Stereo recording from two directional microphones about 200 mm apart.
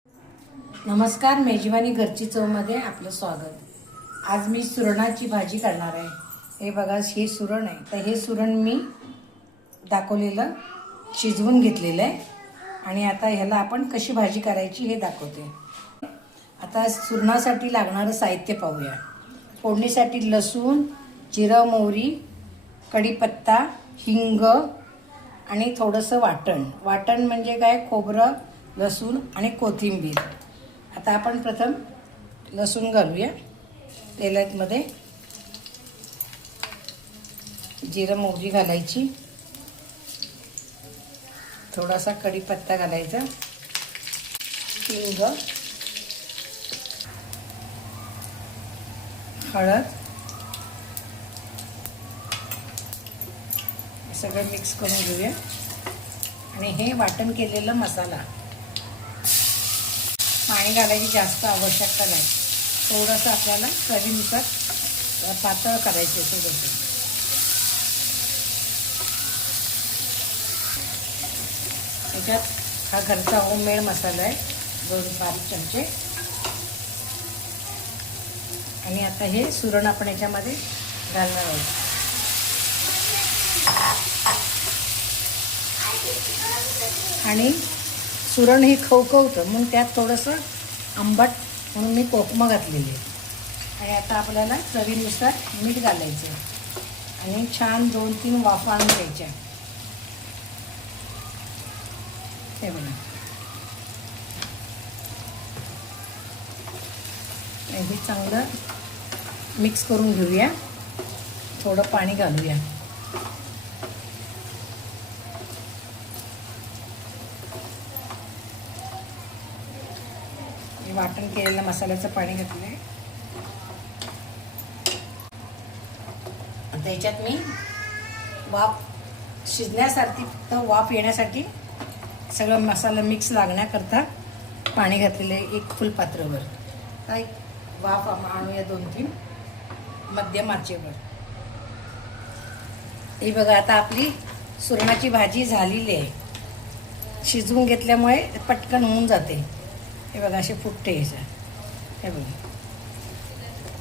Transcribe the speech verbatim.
नमस्कार, मेजवानी घरची चवमध्ये आपलं स्वागत। आज मी सुरणाची भाजी करणार आहे। हे बघा, हे सुरण आहे। तर हे सुरण मी दाखवलेलं शिजवून घेतलेलं आहे आणि आता ह्याला आपण कशी भाजी करायची हे दाखवते। आता सुरणासाठी लागणारं साहित्य पाहूया। फोडणीसाठी लसूण, जिरं, मोहरी, कढीपत्ता, हिंग आणि थोडंसं वाटण। वाटण म्हणजे काय, खोबरं, लसूण आणि कोथिंबीर। आता आपण प्रथम लसूण घालूया तेलामध्ये। जिरं, मोहरी घालायची, थोडासा कढीपत्ता घालायचा, हिंग, हळद, सगळं मिक्स करून घेऊया आणि हे वाटण केलेलं मसाला। पाणी घालायची जास्त आवश्यकता नाही, थोडंसं आपल्याला चवीनुसार पातळ करायचे थोडंसं। त्याच्यात हा घरचा होममेड मसाला आहे, दोन बारीक चमचे। आणि आता हे सुरण आपण याच्यामध्ये घालणार आहोत। आणि सुरण हे खवखवतं म्हणून त्यात थोडंसं आंबट म्हणून मी कोकमं घातलेली आहे। आणि आता आपल्याला चवीनुसार मीठ घालायचं आणि छान दोन तीन वाफा आणून घ्यायच्या। हे बघा, हे चांगलं मिक्स करून घेऊया, थोडं पाणी घालूया। वाटण केलेलं मसाल्याचं पाणी घातलंय। त्याच्यात मी वाफ शिजण्यासाठी, फक्त वाफ येण्यासाठी सगळं मसाला मिक्स लागण्याकरता पाणी घातलेलं आहे एक फुलपात्रवर। काय वाफ आणूया दोन तीन मध्यम आचेवर। हे बघा, आता आपली सुरणाची भाजी झालेली आहे। शिजवून घेतल्यामुळे पटकन होऊन जाते। हे बघा, असे फुटते ह्याचं, हे बघा।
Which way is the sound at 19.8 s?
20° right (ahead or behind).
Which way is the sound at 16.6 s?
15° right (ahead or behind).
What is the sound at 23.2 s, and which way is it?
Speech, 15° right (ahead or behind).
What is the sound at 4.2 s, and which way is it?
A woman's voice, 20° right (ahead or behind).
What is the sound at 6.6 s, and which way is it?
A woman's voice, 10° right (ahead or behind).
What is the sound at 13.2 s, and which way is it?
A woman's voice, 20° right (ahead or behind).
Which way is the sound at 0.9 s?
20° right (ahead or behind).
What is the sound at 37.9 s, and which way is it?
Speech, 50° right (ahead or behind).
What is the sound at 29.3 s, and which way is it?
Speech, 25° right (ahead or behind).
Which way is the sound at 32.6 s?
45° right (ahead or behind).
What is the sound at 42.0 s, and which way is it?
Speech, 50° right (ahead or behind).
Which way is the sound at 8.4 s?
10° right (ahead or behind).